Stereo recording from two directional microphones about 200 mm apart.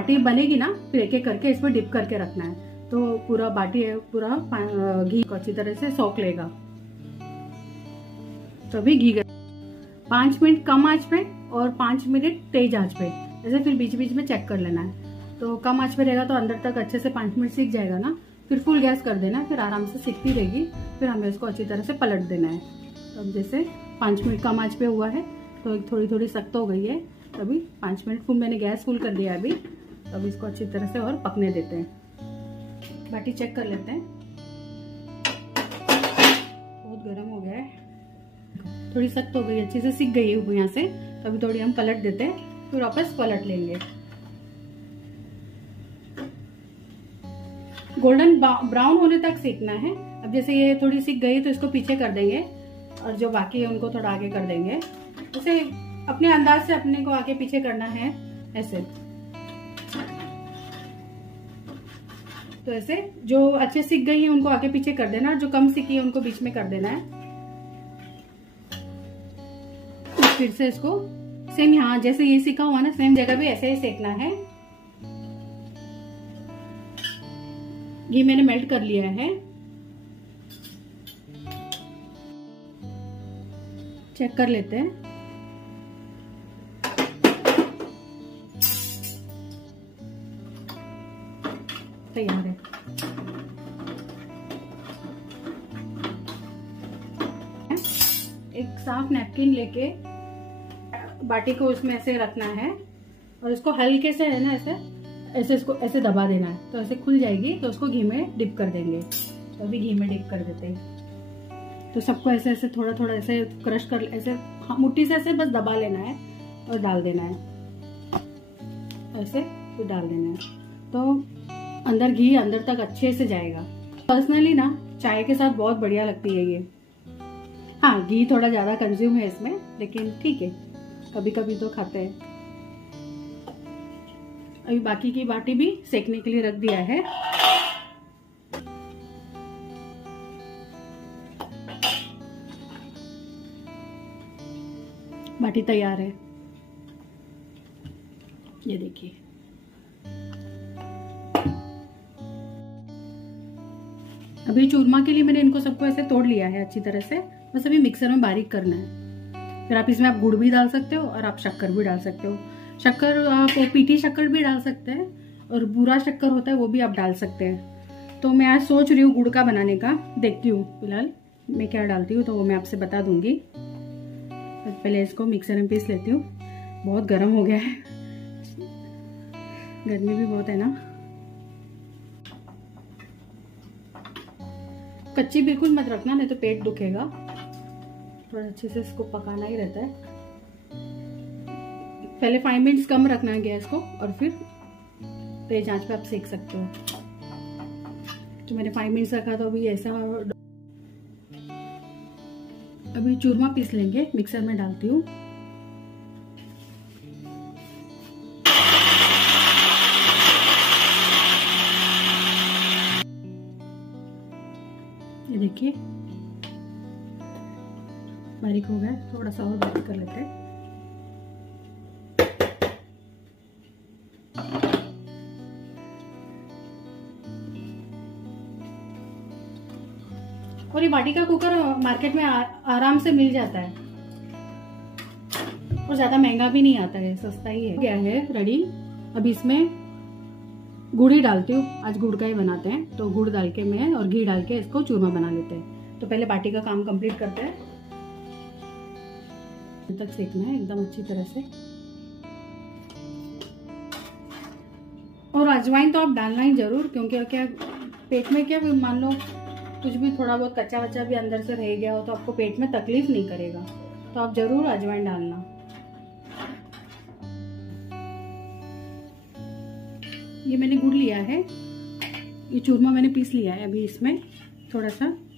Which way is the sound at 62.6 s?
40° right (ahead or behind).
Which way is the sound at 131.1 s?
20° left (ahead or behind).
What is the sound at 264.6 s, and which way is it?
Speech, 40° right (ahead or behind).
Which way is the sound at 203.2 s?
50° left (ahead or behind).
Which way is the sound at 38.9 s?
35° right (ahead or behind).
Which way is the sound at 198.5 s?
40° right (ahead or behind).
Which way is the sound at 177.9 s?
Centre (ahead or behind).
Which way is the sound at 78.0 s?
35° right (ahead or behind).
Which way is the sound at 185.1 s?
45° right (ahead or behind).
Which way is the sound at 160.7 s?
50° left (ahead or behind).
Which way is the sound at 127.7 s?
25° left (ahead or behind).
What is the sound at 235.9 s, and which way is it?
A woman's voice, 35° right (ahead or behind).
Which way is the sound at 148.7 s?
40° left (ahead or behind).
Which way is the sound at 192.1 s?
40° right (ahead or behind).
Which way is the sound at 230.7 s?
40° right (ahead or behind).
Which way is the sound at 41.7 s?
45° right (ahead or behind).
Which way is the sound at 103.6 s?
35° right (ahead or behind).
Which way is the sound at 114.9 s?
30° left (ahead or behind).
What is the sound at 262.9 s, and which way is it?
Speech, centre (ahead or behind).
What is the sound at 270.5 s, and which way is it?
Speech, 45° left (ahead or behind).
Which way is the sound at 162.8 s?
55° left (ahead or behind).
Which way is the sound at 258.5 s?
55° right (ahead or behind).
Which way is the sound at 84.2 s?
45° right (ahead or behind).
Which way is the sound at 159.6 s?
45° left (ahead or behind).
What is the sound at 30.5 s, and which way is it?
Speech, 10° right (ahead or behind).